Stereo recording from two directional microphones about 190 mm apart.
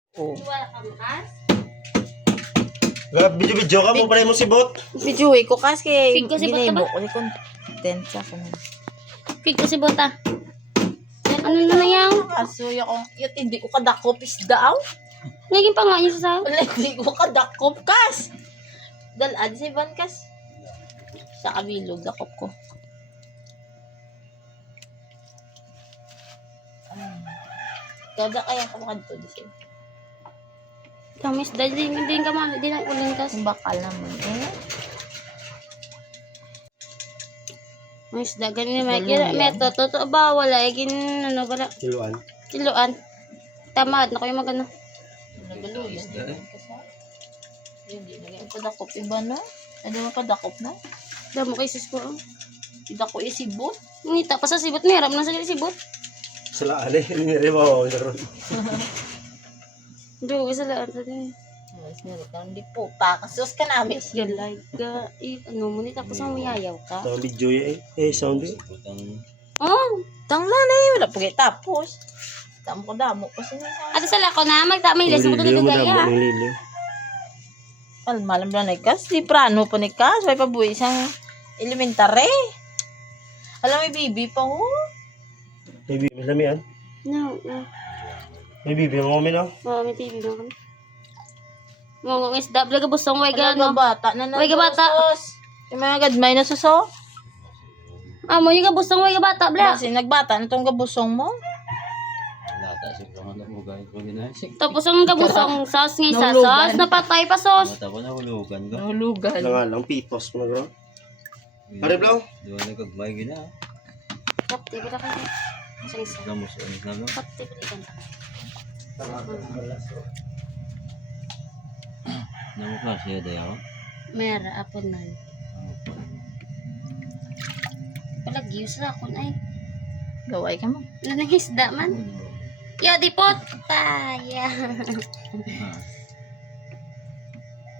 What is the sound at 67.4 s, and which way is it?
Speech, 60° right (ahead or behind).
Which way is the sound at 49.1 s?
30° left (ahead or behind).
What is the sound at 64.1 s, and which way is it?
Speech, 10° left (ahead or behind).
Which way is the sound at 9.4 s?
10° right (ahead or behind).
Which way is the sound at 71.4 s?
10° right (ahead or behind).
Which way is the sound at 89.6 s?
10° right (ahead or behind).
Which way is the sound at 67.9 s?
35° right (ahead or behind).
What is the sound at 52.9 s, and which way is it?
Speech, 5° left (ahead or behind).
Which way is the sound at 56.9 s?
35° right (ahead or behind).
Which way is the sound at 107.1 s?
5° right (ahead or behind).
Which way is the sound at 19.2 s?
30° left (ahead or behind).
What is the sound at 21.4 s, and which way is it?
A man's voice, 35° left (ahead or behind).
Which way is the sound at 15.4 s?
15° right (ahead or behind).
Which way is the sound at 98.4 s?
10° right (ahead or behind).